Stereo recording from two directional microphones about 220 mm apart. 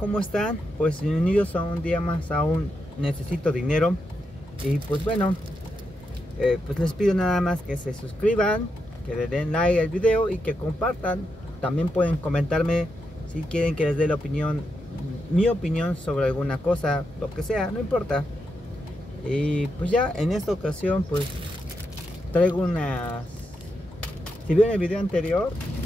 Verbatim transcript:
¿Cómo están? Pues bienvenidos a un día más a un Necesito Dinero. Y pues bueno, eh, pues les pido nada más que se suscriban, que le den like al video y que compartan. También pueden comentarme si quieren que les dé la opinión, mi opinión sobre alguna cosa, lo que sea, no importa. Y pues ya en esta ocasión pues traigo unas... Si vieron el video anterior,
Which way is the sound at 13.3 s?
5° left (ahead or behind).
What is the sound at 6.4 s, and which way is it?
Speech, centre (ahead or behind).